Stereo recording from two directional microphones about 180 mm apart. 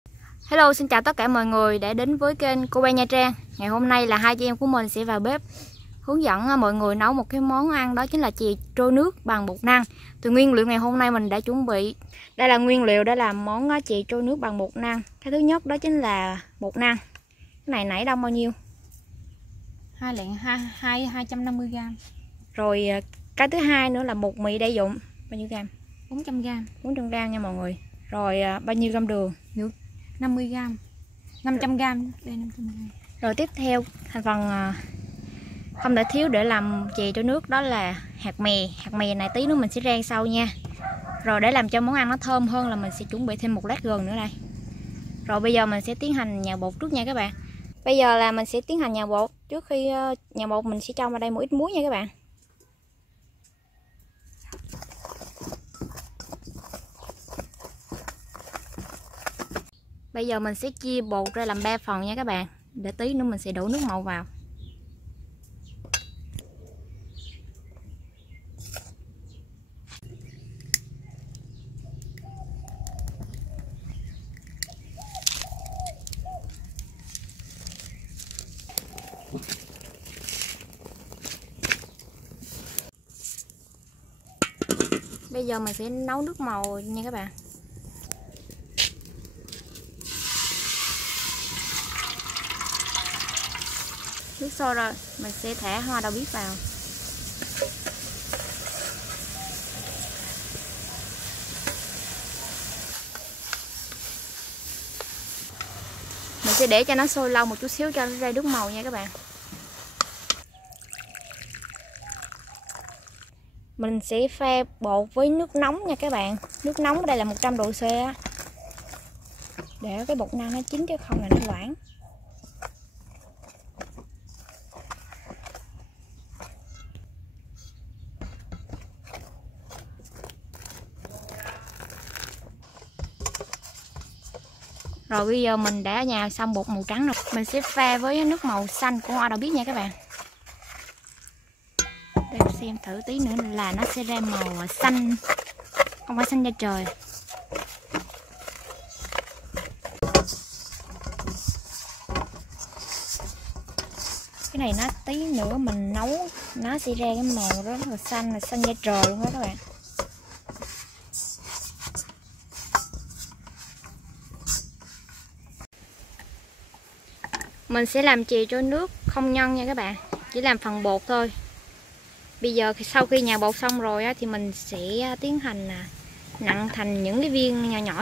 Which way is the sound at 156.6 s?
Centre (ahead or behind).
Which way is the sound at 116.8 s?
Centre (ahead or behind).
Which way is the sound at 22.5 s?
5° left (ahead or behind).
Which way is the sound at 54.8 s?
5° left (ahead or behind).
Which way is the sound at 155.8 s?
Centre (ahead or behind).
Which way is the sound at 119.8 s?
Centre (ahead or behind).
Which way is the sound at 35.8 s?
5° left (ahead or behind).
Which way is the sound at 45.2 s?
5° left (ahead or behind).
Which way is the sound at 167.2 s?
Centre (ahead or behind).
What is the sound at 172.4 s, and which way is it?
Speech, centre (ahead or behind).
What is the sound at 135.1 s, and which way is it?
Speech, centre (ahead or behind).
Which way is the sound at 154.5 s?
Centre (ahead or behind).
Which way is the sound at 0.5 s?
Centre (ahead or behind).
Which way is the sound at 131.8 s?
10° left (ahead or behind).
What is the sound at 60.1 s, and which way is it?
A woman's voice, centre (ahead or behind).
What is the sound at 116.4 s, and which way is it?
Speech, 10° left (ahead or behind).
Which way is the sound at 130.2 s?
10° left (ahead or behind).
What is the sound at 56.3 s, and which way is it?
Dog, 15° left (ahead or behind).